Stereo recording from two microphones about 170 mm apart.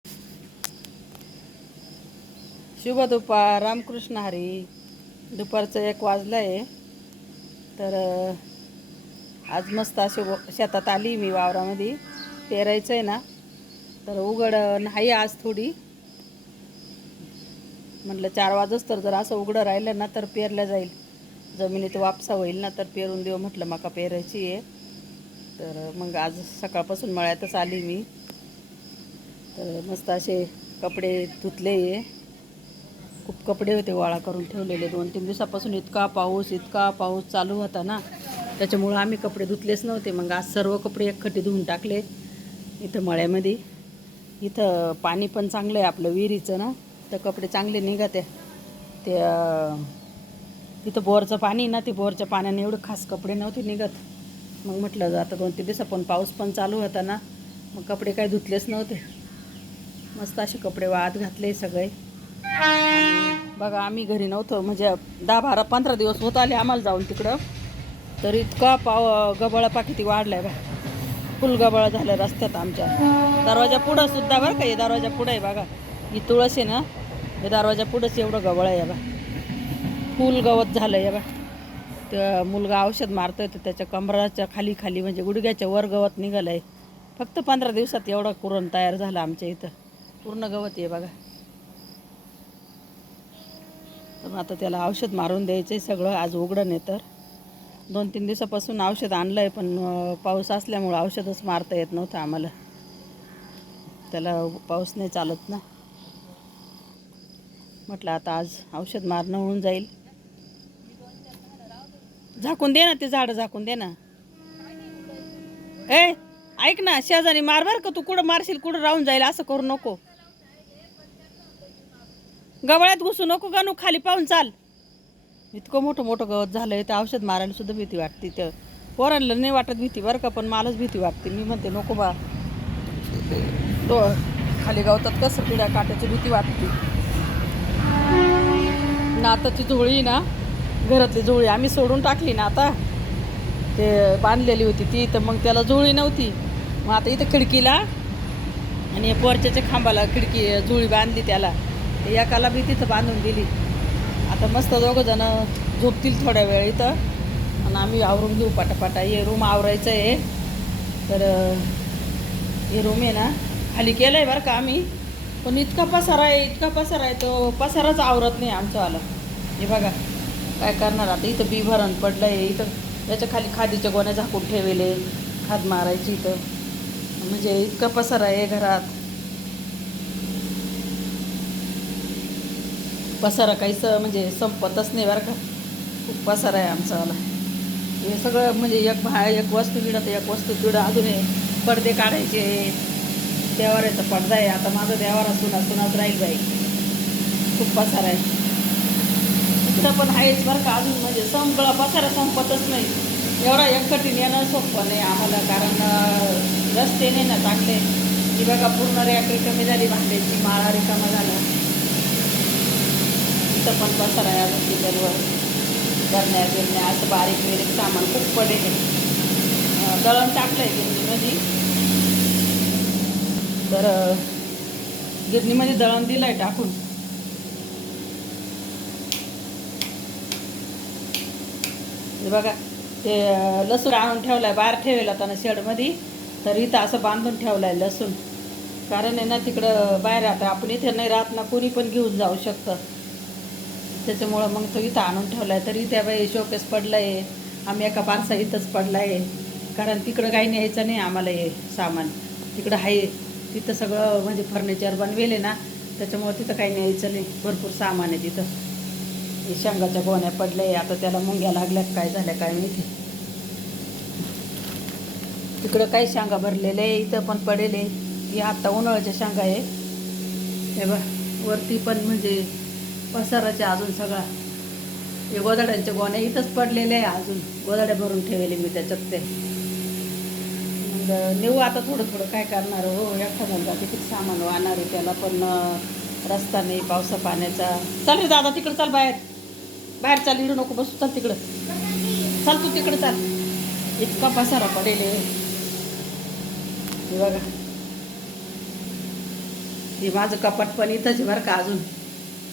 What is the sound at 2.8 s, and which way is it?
Speech, 10° left (ahead or behind).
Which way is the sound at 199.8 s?
15° left (ahead or behind).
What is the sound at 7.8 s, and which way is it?
Speech, 10° left (ahead or behind).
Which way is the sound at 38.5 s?
20° left (ahead or behind).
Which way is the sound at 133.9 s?
15° left (ahead or behind).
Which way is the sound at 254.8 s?
10° left (ahead or behind).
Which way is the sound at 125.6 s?
10° left (ahead or behind).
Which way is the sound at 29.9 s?
15° left (ahead or behind).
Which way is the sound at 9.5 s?
15° left (ahead or behind).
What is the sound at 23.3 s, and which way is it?
Speech, 10° left (ahead or behind).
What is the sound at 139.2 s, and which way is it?
Speech, 10° left (ahead or behind).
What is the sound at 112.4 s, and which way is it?
Speech, 10° left (ahead or behind).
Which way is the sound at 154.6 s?
20° left (ahead or behind).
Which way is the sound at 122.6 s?
10° left (ahead or behind).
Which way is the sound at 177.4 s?
20° left (ahead or behind).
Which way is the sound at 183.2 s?
25° left (ahead or behind).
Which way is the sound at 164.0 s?
10° left (ahead or behind).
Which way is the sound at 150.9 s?
15° left (ahead or behind).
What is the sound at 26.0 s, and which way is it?
Speech, 15° left (ahead or behind).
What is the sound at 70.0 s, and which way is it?
Speech, 10° left (ahead or behind).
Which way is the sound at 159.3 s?
10° left (ahead or behind).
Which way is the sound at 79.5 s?
60° right (ahead or behind).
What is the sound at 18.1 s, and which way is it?
Speech, 10° left (ahead or behind).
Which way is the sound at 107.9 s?
10° left (ahead or behind).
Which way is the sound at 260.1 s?
10° left (ahead or behind).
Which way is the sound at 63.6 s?
10° left (ahead or behind).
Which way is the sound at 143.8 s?
5° left (ahead or behind).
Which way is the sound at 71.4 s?
10° left (ahead or behind).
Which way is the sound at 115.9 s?
10° left (ahead or behind).